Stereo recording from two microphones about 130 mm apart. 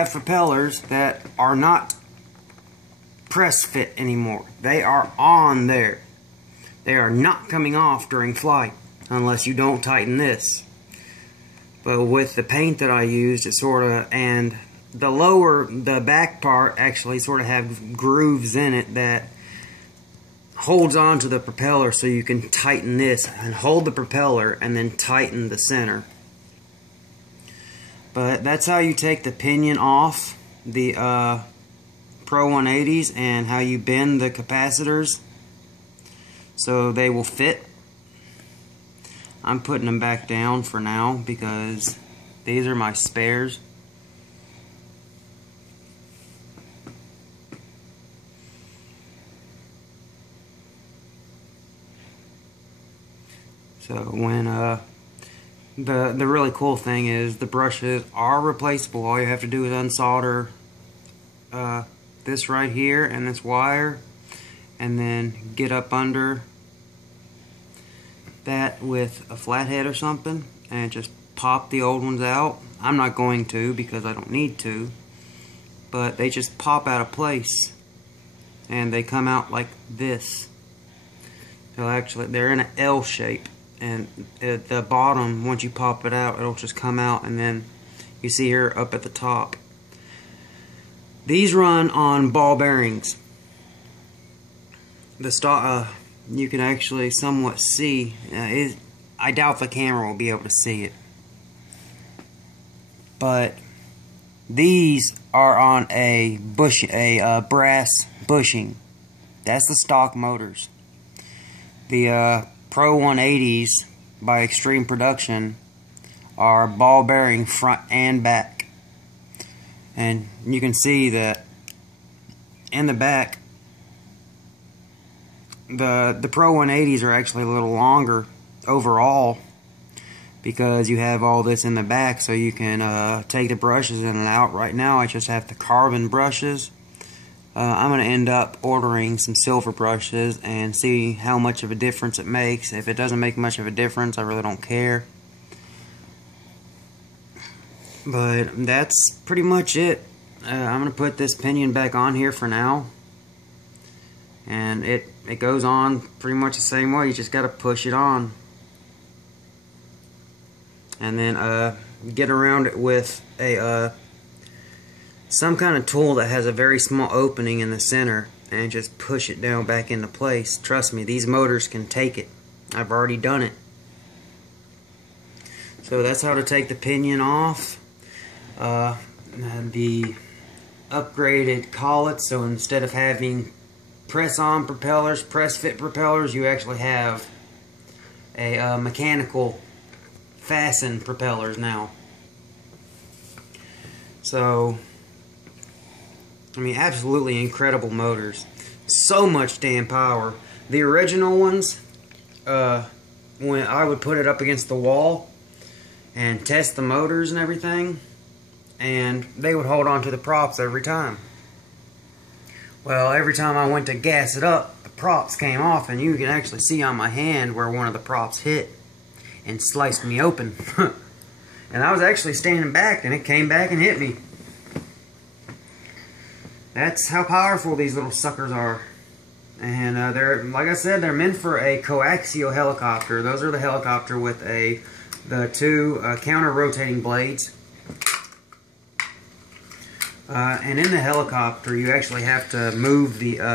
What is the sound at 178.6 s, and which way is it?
Speech, 55° right (ahead or behind).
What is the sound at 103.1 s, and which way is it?
Speech, 65° right (ahead or behind).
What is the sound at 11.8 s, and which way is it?
Speech, 90° right.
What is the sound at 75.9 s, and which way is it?
Speech, 45° right (ahead or behind).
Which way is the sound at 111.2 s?
75° right (ahead or behind).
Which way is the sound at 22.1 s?
90° right.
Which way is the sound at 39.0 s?
55° right (ahead or behind).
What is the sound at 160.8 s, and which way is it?
Speech, 45° right (ahead or behind).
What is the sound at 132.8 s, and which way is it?
Speech, 75° right (ahead or behind).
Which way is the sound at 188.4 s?
50° right (ahead or behind).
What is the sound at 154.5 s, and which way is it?
Speech, 45° right (ahead or behind).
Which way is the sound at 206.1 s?
55° right (ahead or behind).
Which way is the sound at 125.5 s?
85° right.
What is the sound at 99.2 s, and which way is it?
Speech, 65° right (ahead or behind).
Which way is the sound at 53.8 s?
50° right (ahead or behind).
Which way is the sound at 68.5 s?
50° right (ahead or behind).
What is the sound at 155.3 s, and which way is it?
Speech, 45° right (ahead or behind).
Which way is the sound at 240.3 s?
25° right (ahead or behind).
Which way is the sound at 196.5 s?
60° right (ahead or behind).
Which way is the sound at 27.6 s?
65° right (ahead or behind).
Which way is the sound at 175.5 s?
60° right (ahead or behind).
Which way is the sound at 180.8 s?
50° right (ahead or behind).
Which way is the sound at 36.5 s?
60° right (ahead or behind).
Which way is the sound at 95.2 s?
60° right (ahead or behind).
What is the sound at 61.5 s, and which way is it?
Speech, 45° right (ahead or behind).